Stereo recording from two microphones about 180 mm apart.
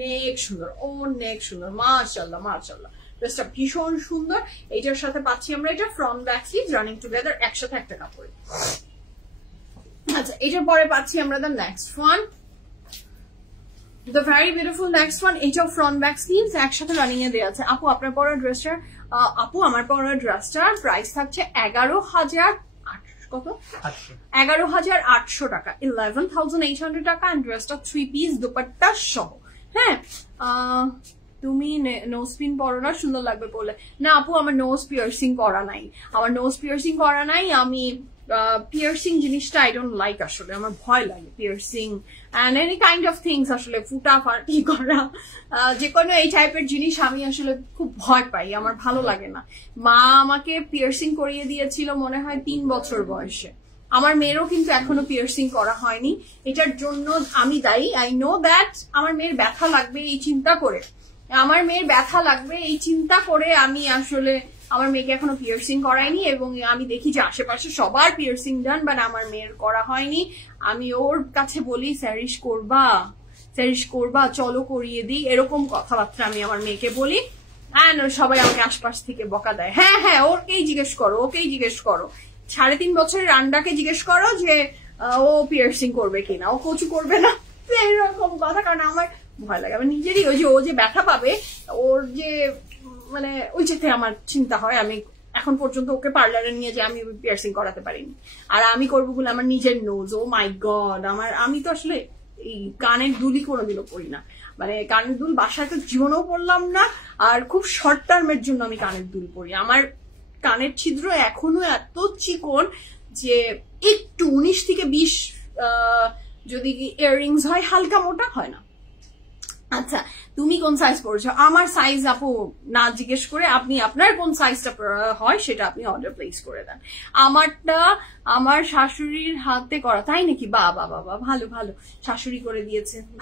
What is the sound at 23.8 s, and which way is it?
A woman's voice, 10° left (ahead or behind).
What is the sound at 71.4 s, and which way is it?
Speech, 15° left (ahead or behind).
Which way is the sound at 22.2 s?
15° left (ahead or behind).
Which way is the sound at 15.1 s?
15° left (ahead or behind).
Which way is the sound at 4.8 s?
20° left (ahead or behind).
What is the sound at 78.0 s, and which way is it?
Speech, 15° left (ahead or behind).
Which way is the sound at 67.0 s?
15° left (ahead or behind).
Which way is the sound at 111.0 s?
15° left (ahead or behind).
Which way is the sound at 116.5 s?
15° left (ahead or behind).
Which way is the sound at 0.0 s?
20° left (ahead or behind).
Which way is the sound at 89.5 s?
15° left (ahead or behind).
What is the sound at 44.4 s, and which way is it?
A woman's voice, 15° left (ahead or behind).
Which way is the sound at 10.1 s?
15° left (ahead or behind).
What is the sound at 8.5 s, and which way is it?
A woman's voice, 15° left (ahead or behind).